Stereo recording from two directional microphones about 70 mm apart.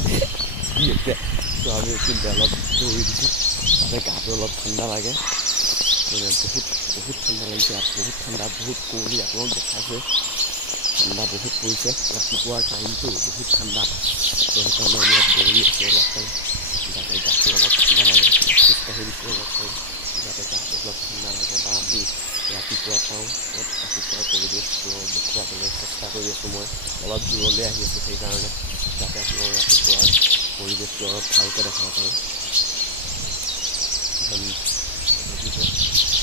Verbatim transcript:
ইয়াতে তো আমি এইখিনিতে অলপ দৌৰি দিছোঁ তাতে গাটো অলপ ঠাণ্ডা লাগে মানে বহুত বহুত ঠাণ্ডা লাগিছে ইয়াত বহুত ঠাণ্ডা বহুত কুঁৱলী আপোনালোক দেখাইছে ঠাণ্ডা বহুত পৰিছে ৰাতিপুৱাৰ টাইমটো বহুত ঠাণ্ডা তো সেইকাৰণে আমি ইয়াত দৌৰি আছোঁ অলপ টাইম যাতে গাটো অলপ ঠাণ্ডা লাগে খোজকাঢ়ি দিছোঁ অলপ টাইম যাতে গাটো অলপ ঠাণ্ডা লাগে বা আমি ৰাতিপুৱা পাওঁ ৰাতিপুৱাৰ পৰিৱেশটো দেখুৱাবলৈ চেষ্টা কৰি আছোঁ মই অলপ দূৰলৈ আহি আছোঁ সেইকাৰণে যাতে আপোনাৰ ৰাতিপুৱাৰ পৰিৱেশটো অলপ ভালকৈ দেখাব পাৰোঁ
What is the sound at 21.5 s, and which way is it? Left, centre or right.
Bird, centre.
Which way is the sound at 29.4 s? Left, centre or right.
Left.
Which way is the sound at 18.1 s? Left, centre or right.
Left.